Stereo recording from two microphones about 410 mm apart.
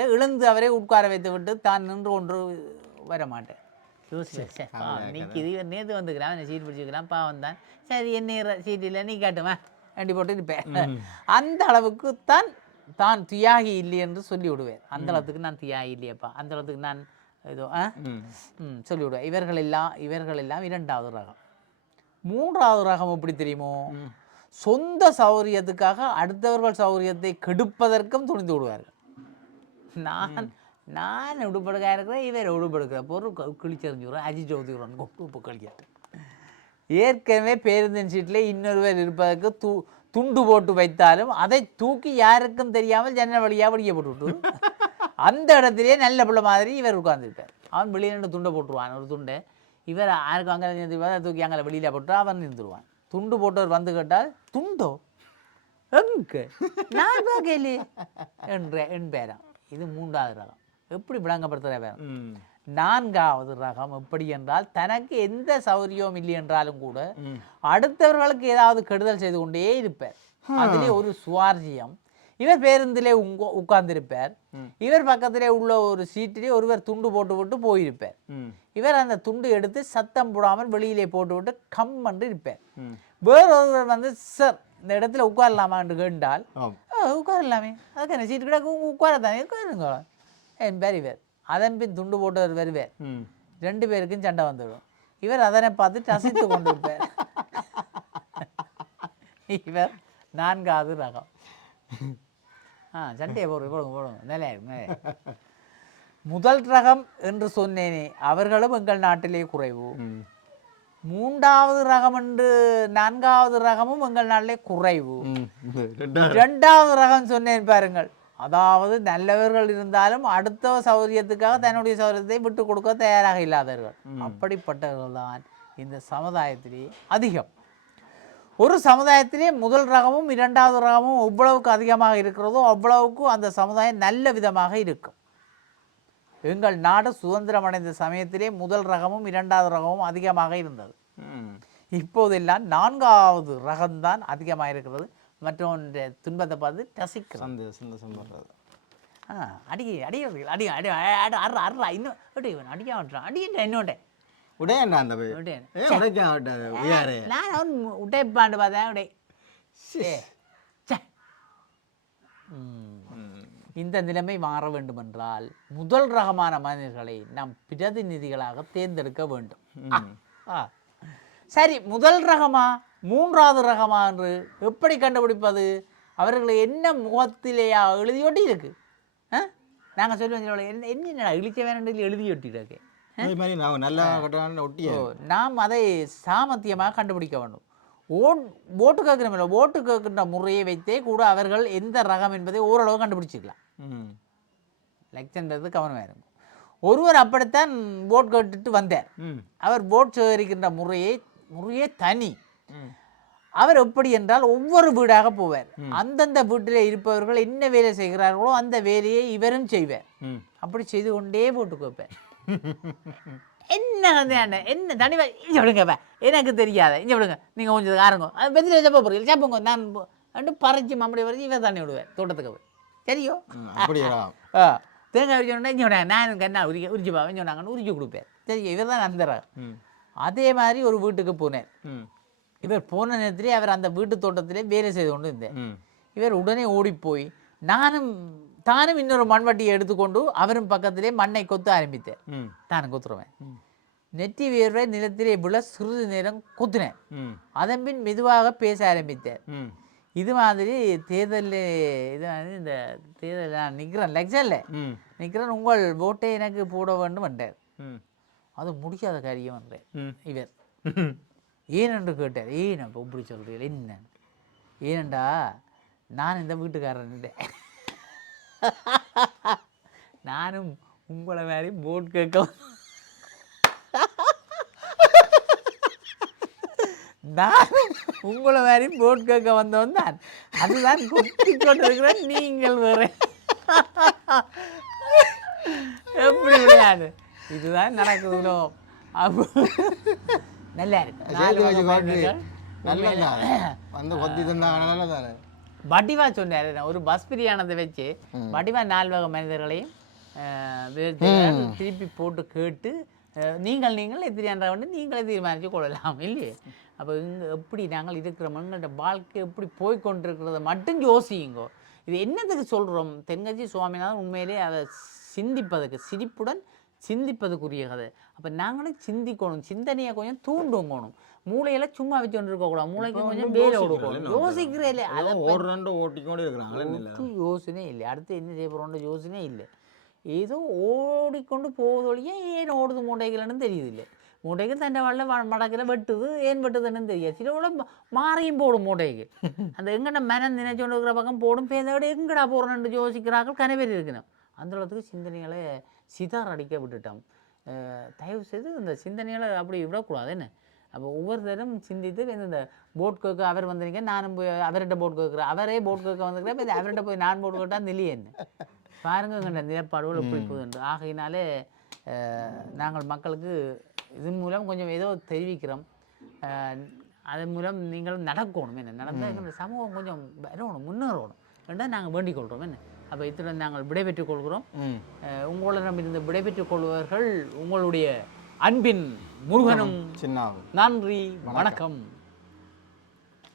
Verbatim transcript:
இழந்து அவரை உட்கார வைத்து விட்டு தான் நின்று ஒன்று வர மாட்டேன். நீக்கு இது நேற்று வந்துக்கிறான், என்னை சீட் பிடிச்சிக்கிறான், பாவம் தான், சரி என்ன சீட் இல்லை நீ காட்டுமா வண்டி போட்டு இருப்பேன். அந்த அளவுக்கு தான் தான் தியாகி இல்லை என்று சொல்லி விடுவேன். அந்த அளவுக்கு நான் தியாகி இல்லையப்பா, அந்த அளவுக்கு நான் ஏதோ ஆ ம் சொல்லி விடுவேன். இவர்கள் எல்லாம் இவர்கள் எல்லாம் இரண்டாவது ரகம். மூன்றாவது ரகம் எப்படி தெரியுமோ, சொந்த சௌகரியத்துக்காக அடுத்தவர்கள் சௌகரியத்தை கெடுப்பதற்கும் துணிந்து விடுவார்கள். நான் நான் உடுப்படுக்கா இருக்கிறேன், இவர் உடுப்படுக்கிற பொருள் கிழிச்செறிஞ்சுக்கிறோம், அஜிச்சு ஊற்றிக்கிறோம், கொட்டு உப்பு கழிக்காட்டு. ஏற்கனவே பேருந்தின் சீட்டில் இன்னொருவர் இருப்பதற்கு தூ துண்டு போட்டு வைத்தாலும் அதை தூக்கி யாருக்கும் தெரியாமல் ஜன்னல் வழியாக வடிக்க போட்டு விட்டு அந்த இடத்திலே நல்ல பிள்ளை மாதிரி இவர் உட்கார்ந்துருப்பார். அவன் வெளியே நின்று துண்டை போட்டுருவான், ஒரு துண்டை இவர் யாருக்கு அங்கே நிறுத்துவார், அதை தூக்கி அங்கே வெளியில் போட்டு அவன் நிறுத்துருவான். துண்டு போட்டவர் வந்து கேட்டால் துண்டோ எங்கே நான் பார்க்கலே என்ற என் பேரான். இது மூன்றாவது ரகம். எப்படி விளங்கப்படுத்துகிற பேரம். நான்காவது ரகம் எப்படி என்றால், தனக்கு எந்த சௌகரியமும் இல்லை என்றாலும் கூட அடுத்தவர்களுக்கு ஏதாவது கெடுதல் செய்து கொண்டே இருப்பார். அதிலே ஒரு சுவாரஸ்யம், இவர் பேருந்திலே உங்க உட்கார்ந்திருப்பார், இவர் பக்கத்திலே உள்ள ஒரு சீட்டிலே ஒருவர் துண்டு போட்டு விட்டு போயிருப்பார். இவர் அந்த துண்டு எடுத்து சத்தம் போடாமல் வெளியிலே போட்டு விட்டு கம் என்று இருப்பார். வேறொருவர் வந்து சார் இந்த இடத்துல உட்காரலாமா என்று கேட்டால் உட்காரலாமே, அதுக்கு என்ன சீட்டு கிடக்கு உட்காரத்தானே உட்காருங்க என் பேர் இவர். அதன் பின் துண்டு போட்டவர் வருவார், ரெண்டு பேருக்கும் சண்டை வந்துவிடும். இவர் அதனை பார்த்து அசைத்து கொண்டு இருப்பார். இவர் நான்காவது ரகம். ஆ சண்டையை போடுங்க போடுங்க போடுங்க நிலையா. முதல் ரகம் என்று சொன்னேனே, அவர்களும் எங்கள் நாட்டிலே குறைவு. மூன்றாவது ரகம் என்று நான்காவது ரகமும் எங்கள் நாட்டிலே குறைவு. இரண்டாவது ரகம் சொன்னேன் பாருங்கள், அதாவது நல்லவர்கள் இருந்தாலும் அடுத்த சௌகரியத்துக்காக தன்னுடைய சௌகரியத்தை விட்டு கொடுக்க தயாராக இல்லாதவர்கள். அப்படிப்பட்டவர்கள் தான் இந்த சமுதாயத்திலே அதிகம். ஒரு சமுதாயத்திலே முதல் ரகமும் இரண்டாவது ரகமும் எவ்வளவுக்கு அதிகமாக இருக்கிறதோ அவ்வளவுக்கு அந்த சமுதாயம் நல்ல விதமாக இருக்கும். எங்கள் நாடு சுதந்திரம் அடைந்த சமயத்திலே முதல் ரகமும் இரண்டாவது ரகமும் அதிகமாக இருந்தது. இப்போதெல்லாம் நான்காவது ரகம்தான் அதிகமாக இருக்கிறது. மற்றொன்று துன்பத்தை பார்த்து ரசிக்கிறோம். ஆ அடிக்க அடிக்க அடி அடி அற அறா இன்னும் அடிக்க மாட்டேன் அடிக்கிட்டேன் இன்னொட்டே உடையண்ணா அந்த நான் அவன் உடைப்பாண்டு பார்த்தேன் உடை. இந்த நிலைமை மாற வேண்டும் என்றால் முதல் ரகமான மனிதர்களை நாம் பிரதிநிதிகளாக தேர்ந்தெடுக்க வேண்டும். சரி, முதல் ரகமா மூன்றாவது ரகமா என்று எப்படி கண்டுபிடிப்பது? அவர்களை என்ன முகத்திலேயா எழுதியோட்டி இருக்கு? நாங்கள் சொல்லுவோம் என்ன என்னடா இழிச்ச வேணும் எழுதியோட்டிருக்கு. நாம் அதை சாமர்த்தியமாக கண்டுபிடிக்க வேண்டும். ஓட் ஓட்டு கேட்குறோம்ல, ஓட்டு கேட்கின்ற முறையை வைத்தே கூட அவர்கள் எந்த ரகம் என்பதை ஓரளவு கண்டுபிடிச்சிக்கலாம். லட்சன்றது கவனமாக இருக்கும். ஒருவர் அப்படித்தான் போட் கட்டுட்டு வந்தார். அவர் போட் சேகரிக்கின்ற முறையே முறையே தனி. அவர் எப்படி என்றால் ஒவ்வொரு வீடாக போவார். அந்தந்த வீட்டில் இருப்பவர்கள் என்ன வேலை செய்கிறார்களோ அந்த வேலையை இவரும் செய்வார். அப்படி செய்து கொண்டே போட்டு வைப்பார். என்ன என்ன தனி இங்கே விடுங்கப்பா, எனக்கு தெரியாத இங்கே விடுங்க, நீங்கள் கொஞ்சம் காருங்க, அது பெரிய சப்ப போகிறீங்க சாப்பிடுங்க, நான் ரெண்டு பறிச்சு மம்படி பறிச்சு இவர் தண்ணி விடுவேன் தோட்டத்துக்கு போய். சரியோ ஆ தேங்காய் உரிச்சோன்னா இங்கே விடாங்க, நான் கண்ணா உரிக்க உரிச்சு பாவேன் சொன்னாங்கன்னு உரிச்சு கொடுப்பேன். சரி, இவர் தான் நந்தராக. அதே மாதிரி ஒரு வீட்டுக்கு போனார். இவர் போன நேரத்திலே அவர் அந்த வீட்டு தோட்டத்திலே வேலை செய்து கொண்டு இருந்தேன். இவர் உடனே ஓடிப்போய் நானும் தானும் இன்னொரு மண்வட்டியை எடுத்துக்கொண்டு அவரும் பக்கத்திலே மண்ணை கொத்த ஆரம்பித்தேன். தானும் கொத்துருவேன். நெற்றி வேர்வை நிலத்திலே விழ சிறிது நேரம் கொத்தினேன். அதன் பின் மெதுவாக பேச ஆரம்பித்தேன். இது மாதிரி தேர்தலில் இது வந்து இந்த தேர்தல் நான் நிற்கிறேன், லெக்ஷனில் நிற்கிறேன், உங்கள் ஓட்டை எனக்கு போட வேண்டும் என்றார். அது முடியாத காரியம் என்றார் இவர். ஏனென்று கேட்டார். ஏன் அப்போ இப்படி சொல்கிறீர்கள் என்ன? ஏனண்டா நான் இந்த வீட்டுக்காரன், நானும் உங்களை மாதிரி போட் கேட்க, நானும் உங்களை மாதிரி போட் கேட்க வந்தவன் தான். அதுதான் கொட்டி கொண்டிருக்கிறேன், நீங்கள் வேற எப்படி விளையாது. இதுதான் நடக்குதுங்களோ. அப்போ நல்லா இருக்கு. வடிவா சொன்னார், ஒரு பஸ் பிரியாணத்தை வச்சு வடிவா நாலு வகை மனிதர்களையும் திருப்பி போட்டு கேட்டு நீங்கள் நீங்கள் எத்திரியான்ற வந்து நீங்களே தீர்மானித்து கொள்ளலாம் இல்லையே. அப்போ இங்கே எப்படி நாங்கள் இருக்கிறோம், எங்கள்கிட்ட வாழ்க்கை எப்படி போய்கொண்டிருக்கிறத மட்டும் யோசியுங்கோ. இது என்னத்துக்கு சொல்கிறோம்? தென்கட்சி சுவாமிநாதன் உண்மையிலே அதை சிந்திப்பதுக்கு, சிரிப்புடன் சிந்திப்பதுக்குரிய கதை. அப்போ நாங்களும் சிந்திக்கணும், சிந்தனையை கொஞ்சம் தூண்டுங்கணும். மூளையில சும்மா வச்சு கொண்டு இருக்கக்கூடாது, மூளைக்கு கொஞ்சம் வேலை கொடுக்கணும். யோசிக்கிறே இல்லை, அதை யோசனை இல்லை. அடுத்து என்ன செய்ய போகிறோன்ற யோசனை இல்லை. ஏதோ ஓடிக்கொண்டு போவதொழியே ஏன் ஓடுது மூட்டைகள்னு தெரியுது இல்லை. மூட்டைக்கு தண்டை வாழ மடக்கில் வெட்டுது, ஏன் வெட்டுதுன்னு தெரியாது. சிலவோட மாறியும் போடும் மூட்டைக்கு. அந்த எங்கட மனம் நினைச்சோண்டு இருக்கிற பக்கம் போடும். பேதோட எங்கடா போகிறோன்னு யோசிக்கிறார்கள் கனவேறி இருக்கணும். அந்த அளவுக்கு சிந்தனைகளை சிதார் அடிக்க விட்டுட்டோம். தயவு செய்து இந்த சிந்தனைகளை அப்படி விடக்கூடாது என்ன. அப்போ ஒவ்வொரு தரம் சிந்தித்து இந்த போட் கேட்க அவர் வந்திருக்க, நானும் போய் அவர்கிட்ட போட் கேட்குறேன், அவரே போட் கேட்க வந்திருக்கிறேன், இப்போ அவர்கிட்ட போய் நான் போட் கேட்டால் நிலையே என்ன பாருங்க நிலப்பாடுகள் எப்படி போகுதுண்டு. ஆகையினாலே நாங்கள் மக்களுக்கு இதன் மூலம் கொஞ்சம் ஏதோ தெரிவிக்கிறோம். அதன் மூலம் நீங்களும் நடக்கணும் என்ன, நடந்தால் சமூகம் கொஞ்சம் வரணும், முன்னேறணும் என்றால் நாங்கள் வேண்டிக் கொள்கிறோம் என்ன. அப்போ இத்துடன் நாங்கள் விடைபெற்றுக் கொள்கிறோம். உங்களிடம் இருந்து விடைபெற்றுக் கொள்வர்கள் உங்களுடைய அன்பின் முருகனும் சின்னாவும். நன்றி, வணக்கம்.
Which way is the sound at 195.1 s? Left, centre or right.
Right.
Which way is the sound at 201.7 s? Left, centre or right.
Right.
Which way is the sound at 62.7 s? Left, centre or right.
Right.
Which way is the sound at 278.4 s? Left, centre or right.
Right.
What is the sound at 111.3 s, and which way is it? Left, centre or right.
Speech, right.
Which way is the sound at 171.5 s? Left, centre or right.
Right.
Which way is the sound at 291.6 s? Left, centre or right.
Left.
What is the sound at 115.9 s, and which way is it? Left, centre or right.
Speech, left.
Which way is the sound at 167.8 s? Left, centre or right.
Right.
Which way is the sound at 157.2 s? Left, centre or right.
Right.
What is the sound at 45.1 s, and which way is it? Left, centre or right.
Speech, right.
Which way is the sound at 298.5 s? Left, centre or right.
Right.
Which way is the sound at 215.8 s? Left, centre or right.
Right.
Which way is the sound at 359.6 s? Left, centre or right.
Right.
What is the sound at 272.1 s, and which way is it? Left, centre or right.
Speech, right.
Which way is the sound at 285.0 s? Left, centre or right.
Left.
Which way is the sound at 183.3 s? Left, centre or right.
Left.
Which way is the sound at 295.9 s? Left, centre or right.
Right.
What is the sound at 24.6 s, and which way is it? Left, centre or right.
Speech, right.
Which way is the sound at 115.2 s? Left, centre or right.
Left.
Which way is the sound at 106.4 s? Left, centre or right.
Right.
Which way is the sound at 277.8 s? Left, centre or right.
Left.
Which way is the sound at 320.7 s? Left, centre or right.
Right.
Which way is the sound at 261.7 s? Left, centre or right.
Right.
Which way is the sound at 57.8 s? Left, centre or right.
Left.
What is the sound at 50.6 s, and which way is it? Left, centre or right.
A man's voice, right.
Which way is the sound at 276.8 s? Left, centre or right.
Right.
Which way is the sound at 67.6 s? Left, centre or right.
Right.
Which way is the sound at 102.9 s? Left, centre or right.
Right.